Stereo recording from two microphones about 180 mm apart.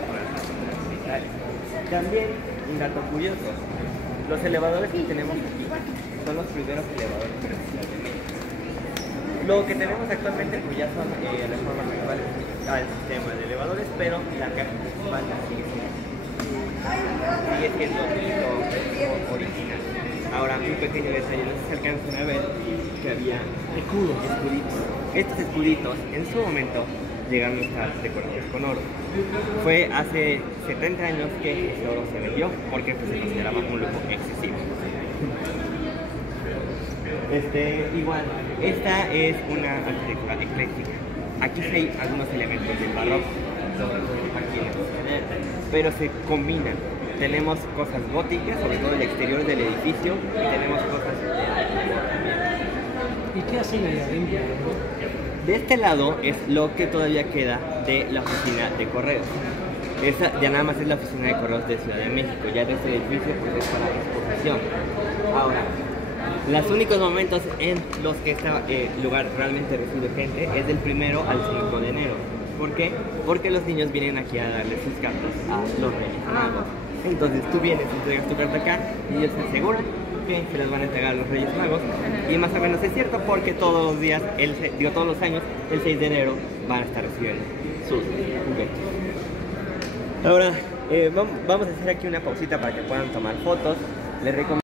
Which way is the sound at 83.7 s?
25° right (ahead or behind).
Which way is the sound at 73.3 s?
25° right (ahead or behind).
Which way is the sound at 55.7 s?
25° right (ahead or behind).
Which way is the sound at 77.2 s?
25° right (ahead or behind).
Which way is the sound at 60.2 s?
20° right (ahead or behind).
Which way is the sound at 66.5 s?
25° right (ahead or behind).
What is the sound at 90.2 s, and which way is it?
A man's voice, 30° right (ahead or behind).